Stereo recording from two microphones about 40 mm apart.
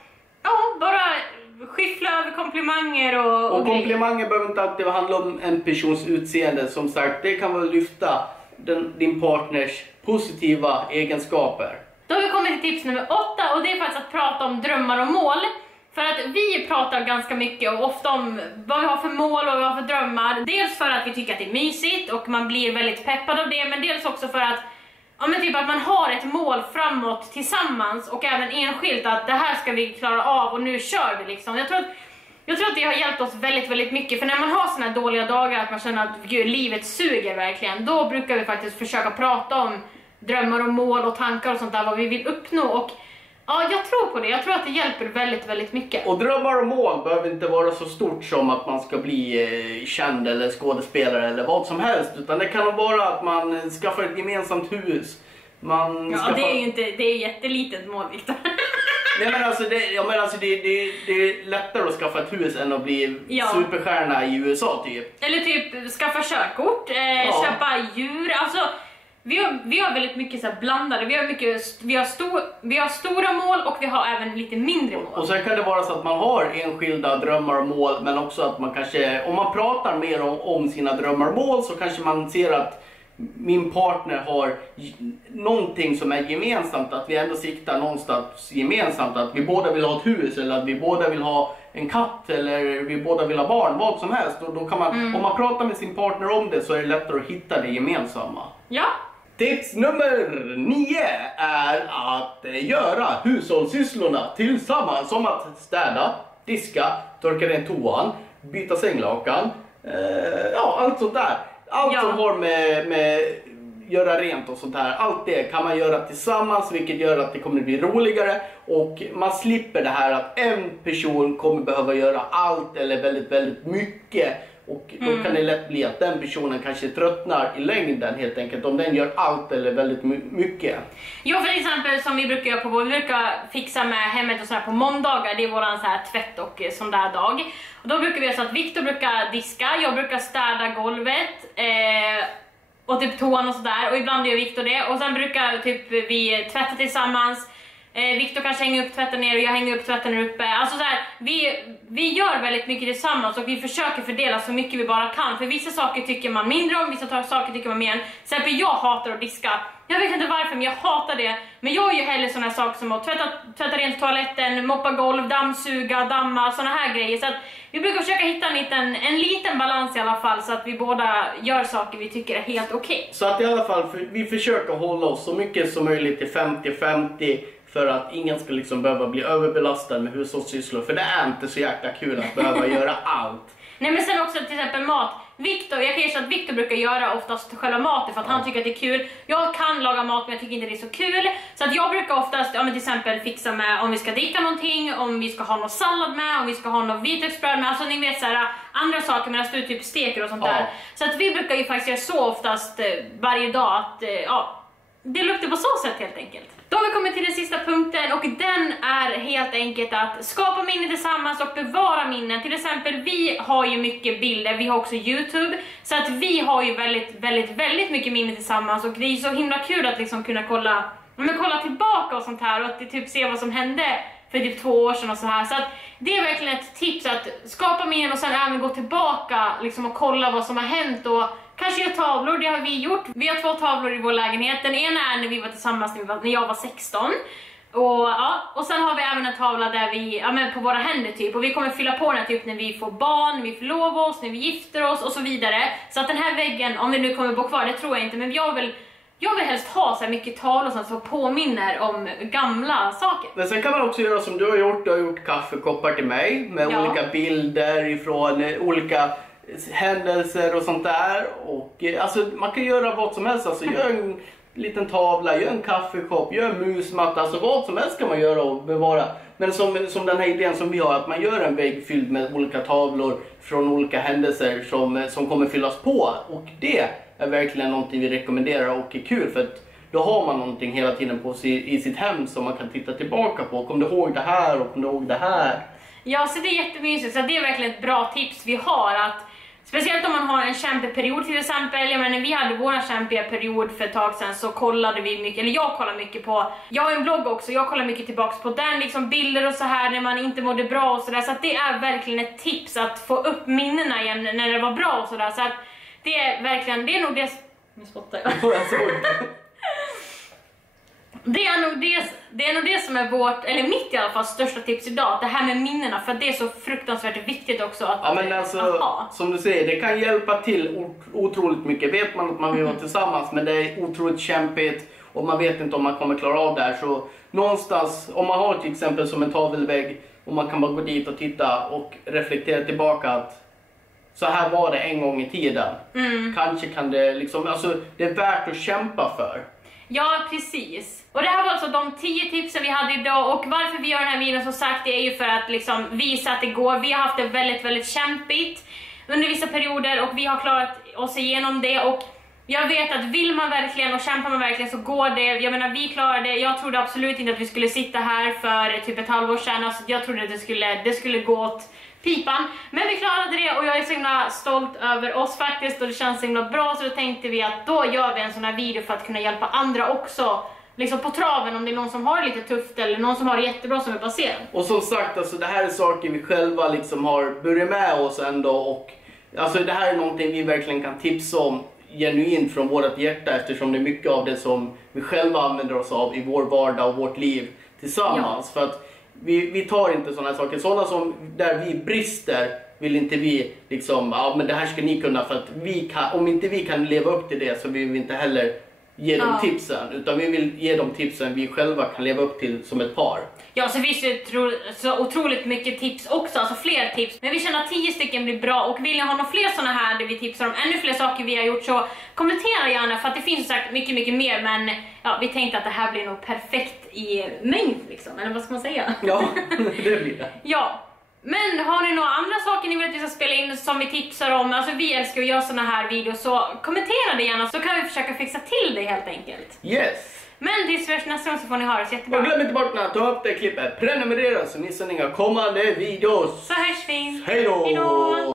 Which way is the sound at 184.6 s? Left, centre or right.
Centre.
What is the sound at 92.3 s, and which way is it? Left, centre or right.
Speech, centre.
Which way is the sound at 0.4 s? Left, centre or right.
Centre.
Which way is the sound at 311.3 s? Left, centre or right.
Centre.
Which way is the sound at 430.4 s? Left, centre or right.
Centre.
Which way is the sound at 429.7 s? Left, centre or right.
Centre.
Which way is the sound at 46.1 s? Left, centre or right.
Centre.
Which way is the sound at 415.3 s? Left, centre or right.
Centre.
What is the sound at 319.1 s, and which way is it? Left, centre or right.
A woman's voice, centre.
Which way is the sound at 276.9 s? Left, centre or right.
Centre.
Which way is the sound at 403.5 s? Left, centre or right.
Centre.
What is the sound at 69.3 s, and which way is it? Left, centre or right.
A woman's voice, centre.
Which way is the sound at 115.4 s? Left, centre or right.
Centre.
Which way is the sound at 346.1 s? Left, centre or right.
Centre.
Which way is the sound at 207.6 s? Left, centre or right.
Centre.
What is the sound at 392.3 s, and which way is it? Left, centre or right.
Speech, centre.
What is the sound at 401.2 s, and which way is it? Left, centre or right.
Speech, centre.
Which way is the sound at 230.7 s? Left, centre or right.
Centre.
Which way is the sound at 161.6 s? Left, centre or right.
Centre.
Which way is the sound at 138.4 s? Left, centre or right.
Centre.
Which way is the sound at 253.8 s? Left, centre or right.
Centre.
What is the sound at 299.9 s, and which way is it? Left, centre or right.
A woman's voice, centre.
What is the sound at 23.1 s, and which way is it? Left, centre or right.
Speech, centre.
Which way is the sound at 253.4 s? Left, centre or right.
Centre.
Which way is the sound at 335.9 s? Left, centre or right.
Centre.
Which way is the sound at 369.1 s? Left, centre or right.
Centre.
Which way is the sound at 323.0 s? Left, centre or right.
Centre.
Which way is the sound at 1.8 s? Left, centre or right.
Centre.